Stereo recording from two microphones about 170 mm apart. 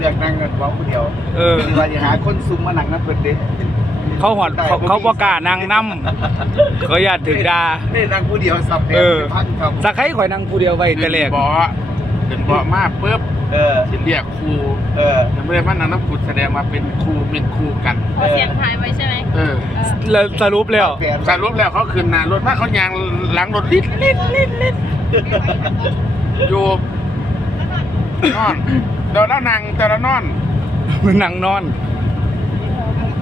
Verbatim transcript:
เลือกนั่งกันว้าวผู้เดียวเออว่าจะหาคนซุ่มมาหนังน้ำเปิดเด็ดเขาหอดเขาประกาศนางน้ำเขาอยากถึงดาไม่นั่งผู้เดียวสับเออสักใครข่อยนั่งผู้เดียวไว้แต่แรกบ่เป็นบ่มากปุ๊บเออเรียกครูเออยังไม่ได้มานั่งน้ำขุดแสดงมาเป็นครูเป็นครูกันเขาเสียงทายไว้ใช่ไหมเออแล้วสรุปแล้วสรุปแล้วเขาขึ้นหน้ารถมาเขายางหลังรถลิดลิดลิดลิดอยู่นอนเดี๋ยวแล้วนั่งแต่ละนอนมันนั่งนอน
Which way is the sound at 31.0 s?
5° right (ahead or behind).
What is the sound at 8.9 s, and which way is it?
Speech, 5° right (ahead or behind).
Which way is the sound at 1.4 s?
5° right (ahead or behind).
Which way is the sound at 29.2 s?
10° left (ahead or behind).